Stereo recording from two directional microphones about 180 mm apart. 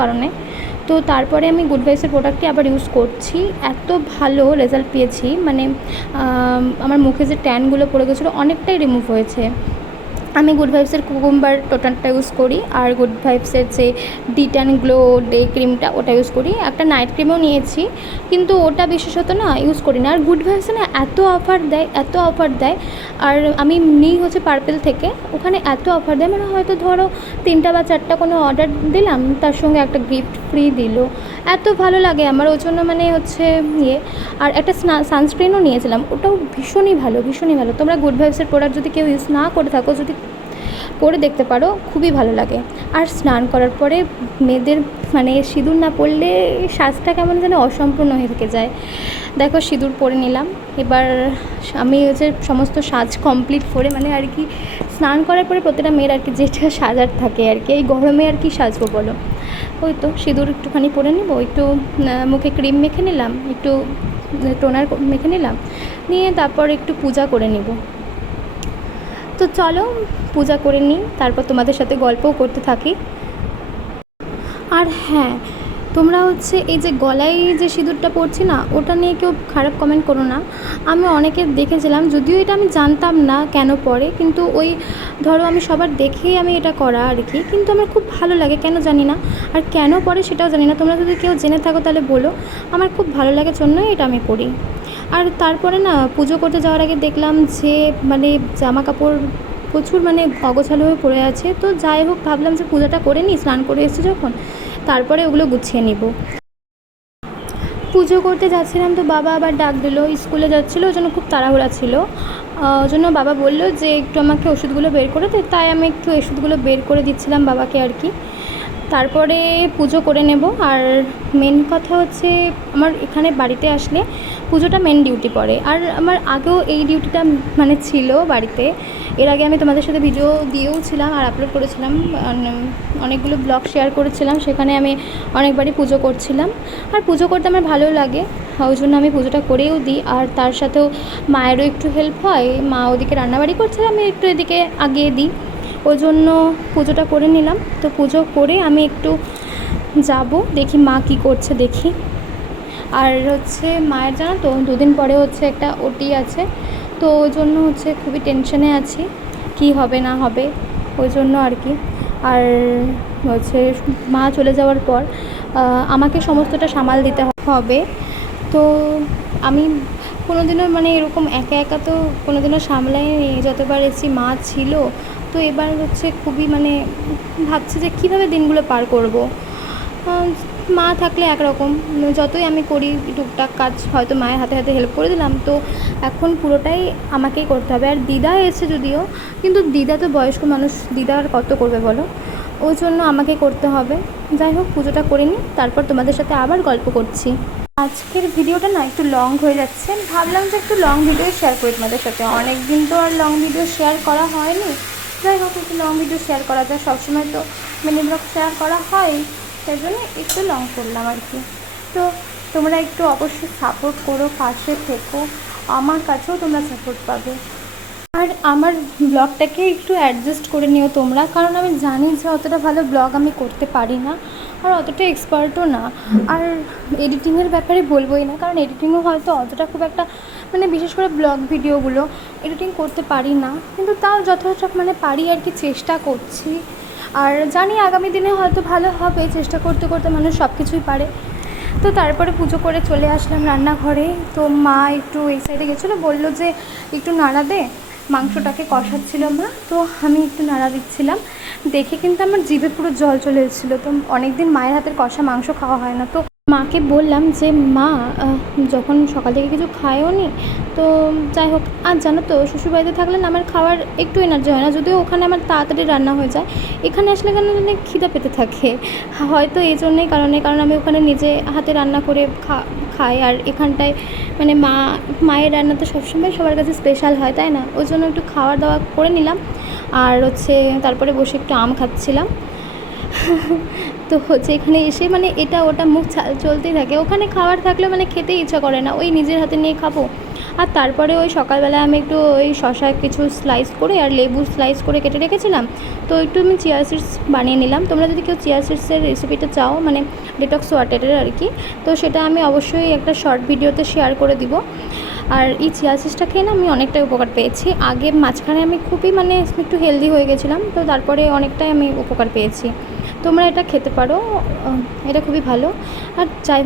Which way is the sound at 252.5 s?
Centre (ahead or behind).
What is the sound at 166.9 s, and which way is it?
Speech, 15° right (ahead or behind).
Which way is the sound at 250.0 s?
10° left (ahead or behind).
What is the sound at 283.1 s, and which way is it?
Gasp, 15° right (ahead or behind).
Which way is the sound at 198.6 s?
20° right (ahead or behind).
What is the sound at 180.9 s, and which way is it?
Speech, 15° right (ahead or behind).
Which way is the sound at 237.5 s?
5° left (ahead or behind).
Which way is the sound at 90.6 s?
15° right (ahead or behind).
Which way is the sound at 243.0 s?
20° right (ahead or behind).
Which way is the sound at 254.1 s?
10° right (ahead or behind).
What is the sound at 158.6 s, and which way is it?
A woman's voice, centre (ahead or behind).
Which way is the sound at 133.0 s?
20° right (ahead or behind).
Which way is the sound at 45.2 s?
Centre (ahead or behind).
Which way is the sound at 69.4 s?
10° right (ahead or behind).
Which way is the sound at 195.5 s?
20° right (ahead or behind).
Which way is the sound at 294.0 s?
15° right (ahead or behind).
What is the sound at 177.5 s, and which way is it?
Speech, 10° right (ahead or behind).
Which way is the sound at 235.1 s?
25° right (ahead or behind).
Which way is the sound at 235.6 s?
5° right (ahead or behind).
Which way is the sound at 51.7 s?
Centre (ahead or behind).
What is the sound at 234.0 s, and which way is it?
A woman's voice, 10° right (ahead or behind).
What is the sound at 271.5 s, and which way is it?
A woman's voice, 15° right (ahead or behind).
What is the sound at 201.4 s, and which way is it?
Speech, 15° right (ahead or behind).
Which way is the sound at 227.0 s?
15° right (ahead or behind).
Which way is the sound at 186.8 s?
15° right (ahead or behind).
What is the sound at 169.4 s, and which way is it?
A woman's voice, 20° right (ahead or behind).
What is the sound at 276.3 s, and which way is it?
A woman's voice, 10° right (ahead or behind).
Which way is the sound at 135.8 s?
5° right (ahead or behind).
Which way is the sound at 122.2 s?
15° right (ahead or behind).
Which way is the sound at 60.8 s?
15° right (ahead or behind).